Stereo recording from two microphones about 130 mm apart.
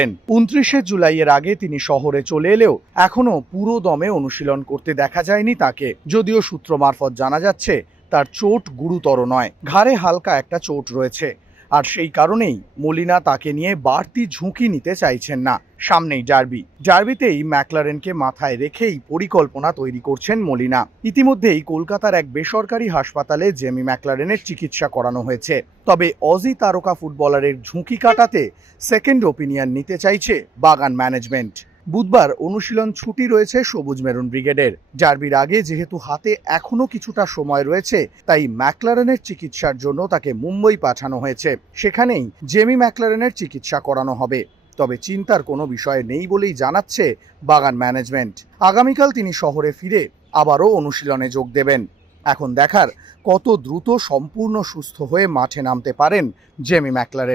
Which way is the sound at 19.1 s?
15° right (ahead or behind).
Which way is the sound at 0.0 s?
5° right (ahead or behind).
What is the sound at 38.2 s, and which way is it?
Speech, 25° right (ahead or behind).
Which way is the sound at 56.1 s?
5° left (ahead or behind).